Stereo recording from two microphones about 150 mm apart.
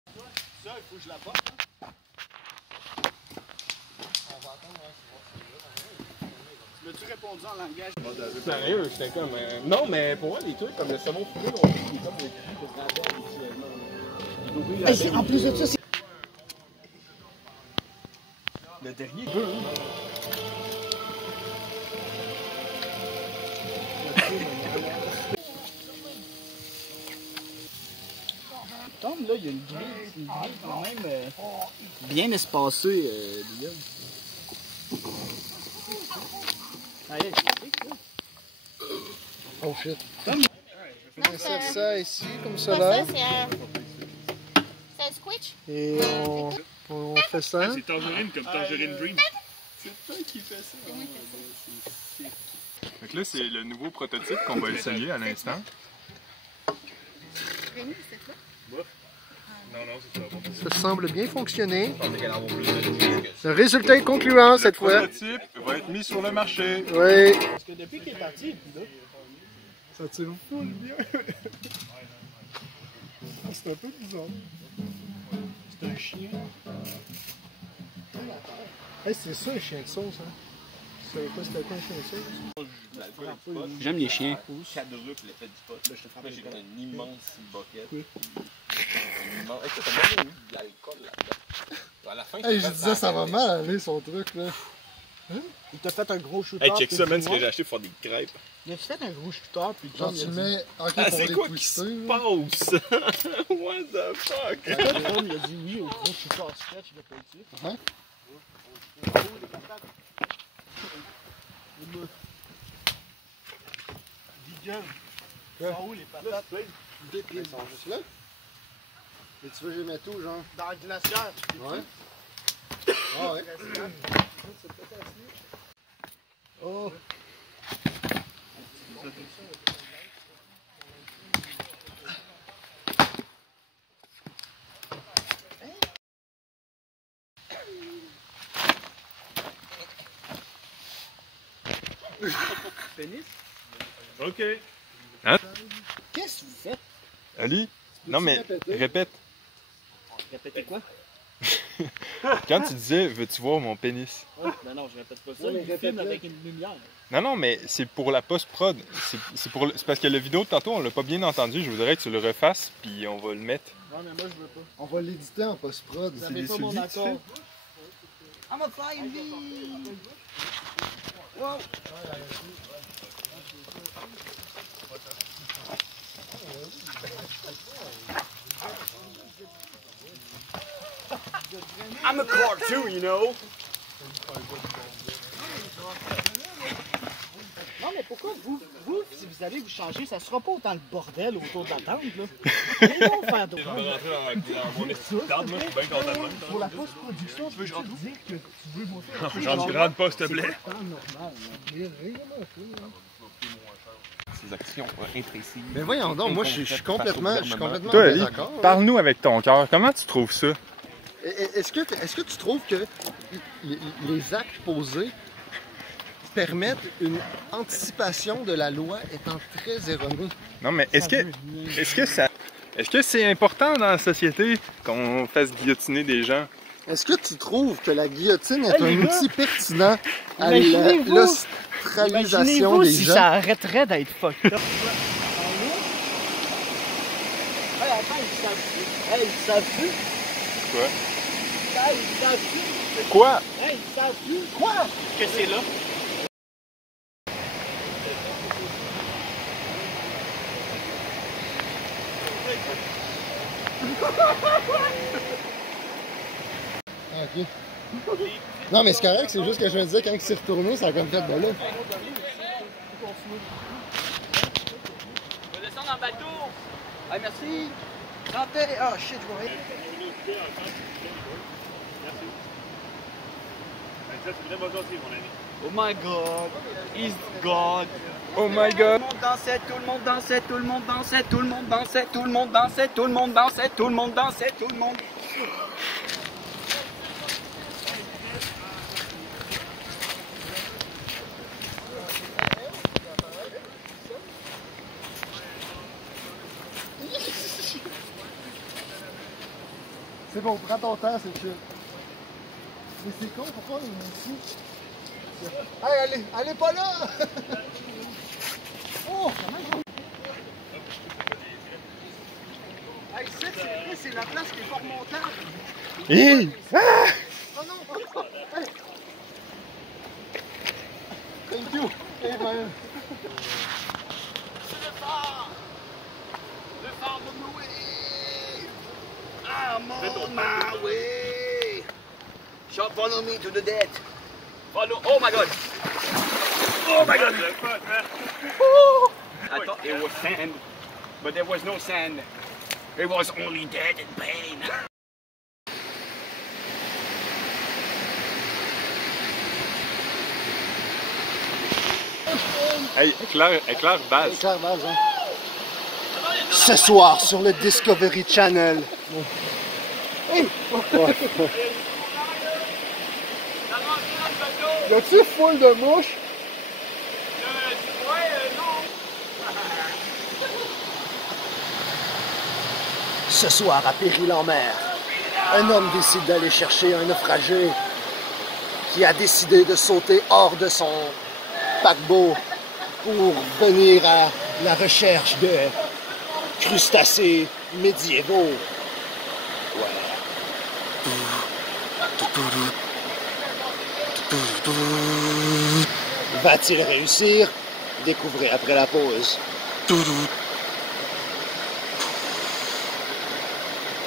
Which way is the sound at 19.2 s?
30° right (ahead or behind).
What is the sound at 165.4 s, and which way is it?
Speech, 40° left (ahead or behind).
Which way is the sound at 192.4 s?
5° right (ahead or behind).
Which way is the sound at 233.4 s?
5° right (ahead or behind).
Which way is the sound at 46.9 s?
5° right (ahead or behind).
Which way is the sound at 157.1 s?
10° right (ahead or behind).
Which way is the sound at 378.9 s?
20° left (ahead or behind).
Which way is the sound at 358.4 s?
20° left (ahead or behind).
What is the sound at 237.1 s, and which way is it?
Waterfall, 55° right (ahead or behind).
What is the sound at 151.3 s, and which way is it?
Speech, 10° right (ahead or behind).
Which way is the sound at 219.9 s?
5° right (ahead or behind).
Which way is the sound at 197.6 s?
5° left (ahead or behind).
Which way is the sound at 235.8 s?
40° right (ahead or behind).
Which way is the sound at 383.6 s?
40° left (ahead or behind).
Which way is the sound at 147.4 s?
20° right (ahead or behind).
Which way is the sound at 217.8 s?
20° right (ahead or behind).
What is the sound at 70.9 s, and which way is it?
Speech, 55° right (ahead or behind).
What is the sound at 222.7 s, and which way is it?
Speech, centre (ahead or behind).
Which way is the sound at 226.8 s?
20° right (ahead or behind).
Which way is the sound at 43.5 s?
70° left (ahead or behind).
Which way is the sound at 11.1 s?
60° left (ahead or behind).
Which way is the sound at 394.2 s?
5° left (ahead or behind).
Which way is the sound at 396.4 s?
35° left (ahead or behind).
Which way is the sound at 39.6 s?
5° right (ahead or behind).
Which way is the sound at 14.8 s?
40° left (ahead or behind).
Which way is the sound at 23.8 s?
25° right (ahead or behind).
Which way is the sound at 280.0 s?
15° left (ahead or behind).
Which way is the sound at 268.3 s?
5° left (ahead or behind).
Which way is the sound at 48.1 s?
90° left.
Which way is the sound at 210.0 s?
15° right (ahead or behind).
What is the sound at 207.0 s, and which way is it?
Speech, 20° right (ahead or behind).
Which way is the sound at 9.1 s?
40° left (ahead or behind).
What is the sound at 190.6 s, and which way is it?
Speech, 60° right (ahead or behind).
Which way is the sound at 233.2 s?
5° left (ahead or behind).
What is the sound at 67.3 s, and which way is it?
Speech, 60° right (ahead or behind).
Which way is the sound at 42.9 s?
30° left (ahead or behind).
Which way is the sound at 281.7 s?
5° left (ahead or behind).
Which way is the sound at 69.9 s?
40° right (ahead or behind).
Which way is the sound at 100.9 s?
50° right (ahead or behind).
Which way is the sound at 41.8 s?
5° right (ahead or behind).